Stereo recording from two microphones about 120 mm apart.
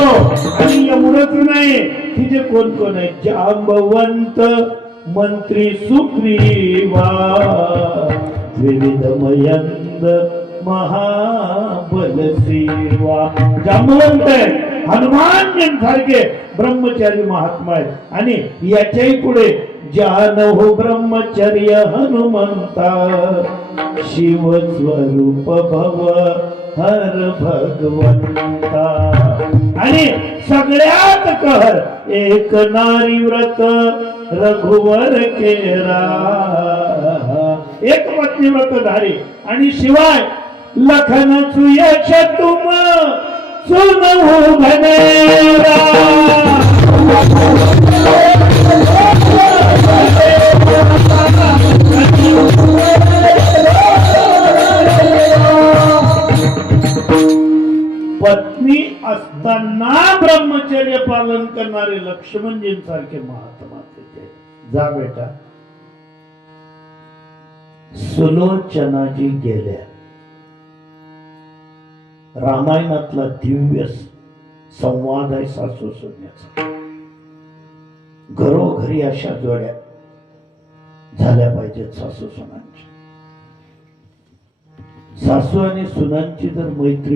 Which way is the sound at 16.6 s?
35° right (ahead or behind).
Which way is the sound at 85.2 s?
45° right (ahead or behind).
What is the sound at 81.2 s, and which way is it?
Speech, 50° right (ahead or behind).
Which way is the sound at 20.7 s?
45° right (ahead or behind).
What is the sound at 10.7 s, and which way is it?
Music, 45° right (ahead or behind).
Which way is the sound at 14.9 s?
40° right (ahead or behind).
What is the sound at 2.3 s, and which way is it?
Music, 45° right (ahead or behind).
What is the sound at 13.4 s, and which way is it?
A man's voice, 40° right (ahead or behind).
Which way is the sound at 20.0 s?
40° right (ahead or behind).